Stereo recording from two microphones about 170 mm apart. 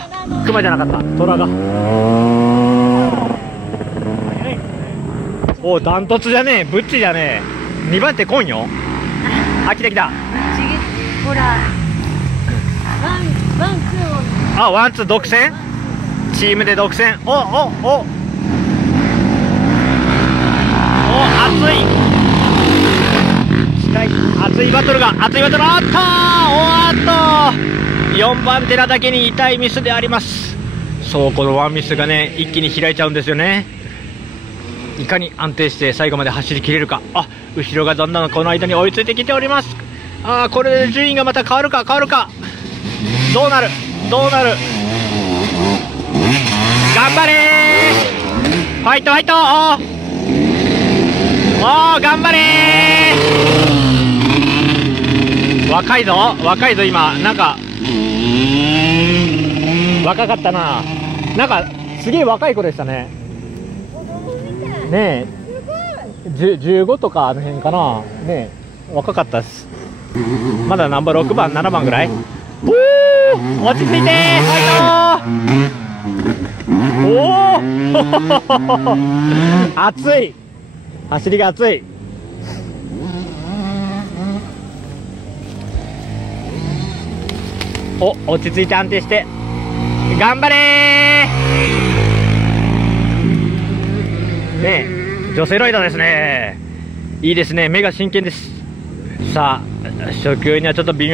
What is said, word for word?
クマじゃなかった、トラが。おお、ダントツじゃねえ、ブッチじゃねえ。にばん手来んよ。あ、来た来た。ほら、ワン、ワン、ツー。あ、ワン、ツー独占。チームで独占。お、お、お。お、熱い。熱いバトルが、熱いバトル、あったー。おーっと。よんばん手なだけに痛いミスであります。そう、このワンミスがね、一気に開いちゃうんですよね。いかに安定して最後まで走りきれるか。あ、後ろがだんだんこの間に追いついてきております。あー、これで順位がまた変わるか変わるか。どうなるどうなる。頑張れー、ファイトファイト。おーおー、頑張れー。若いぞ若いぞ。今なんか若かったな。なんかすげえ若い子でしたね。ねえ、じゅうごとかあの辺かな。ねえ、若かったっす。まだナンバーろくばんななばんぐらい。おー、落ち着いてー、ファイトー。おお熱い、走りが熱い。お、落ち着いて安定して頑張れー。ねえ、女性ライダーですね。いいですね、目が真剣です。さあ初級にはちょっと微妙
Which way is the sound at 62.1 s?
15° right (ahead or behind).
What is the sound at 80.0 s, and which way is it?
A man's voice, 25° left (ahead or behind).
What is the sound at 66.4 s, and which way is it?
Speech, 20° right (ahead or behind).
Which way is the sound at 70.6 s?
5° left (ahead or behind).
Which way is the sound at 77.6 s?
5° right (ahead or behind).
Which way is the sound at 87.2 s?
10° left (ahead or behind).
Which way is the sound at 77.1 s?
10° left (ahead or behind).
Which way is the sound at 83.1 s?
15° left (ahead or behind).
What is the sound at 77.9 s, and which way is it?
Speech, 5° left (ahead or behind).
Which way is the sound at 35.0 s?
15° left (ahead or behind).